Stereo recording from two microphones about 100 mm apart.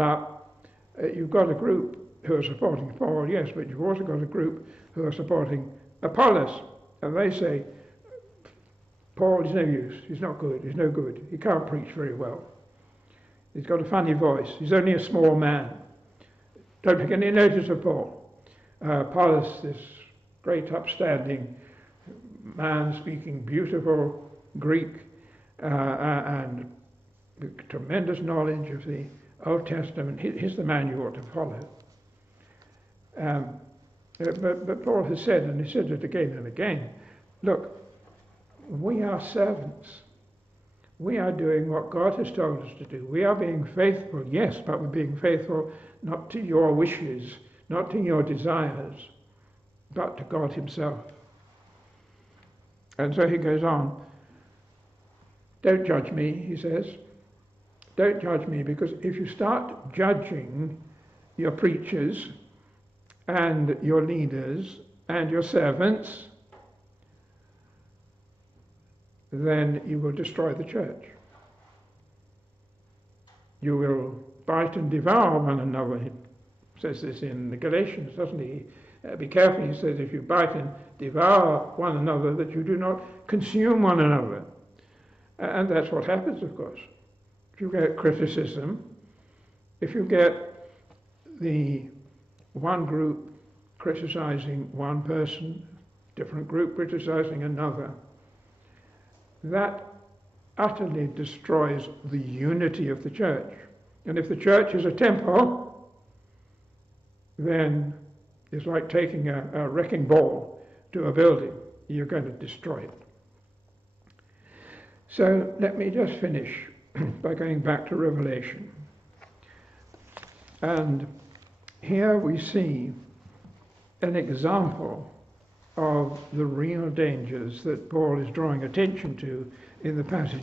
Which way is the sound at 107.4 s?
10° right (ahead or behind).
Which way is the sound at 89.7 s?
10° right (ahead or behind).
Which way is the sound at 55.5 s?
15° right (ahead or behind).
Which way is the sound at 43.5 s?
15° right (ahead or behind).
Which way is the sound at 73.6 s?
15° right (ahead or behind).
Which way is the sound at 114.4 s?
15° right (ahead or behind).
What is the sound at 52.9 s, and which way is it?
A man's voice, centre (ahead or behind).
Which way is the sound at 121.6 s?
15° right (ahead or behind).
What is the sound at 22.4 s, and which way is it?
A man's voice, 20° right (ahead or behind).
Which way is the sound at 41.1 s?
10° right (ahead or behind).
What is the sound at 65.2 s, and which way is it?
A man's voice, 10° right (ahead or behind).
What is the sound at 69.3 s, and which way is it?
A man's voice, 15° right (ahead or behind).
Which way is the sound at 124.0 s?
15° right (ahead or behind).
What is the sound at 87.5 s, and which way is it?
A man's voice, 10° right (ahead or behind).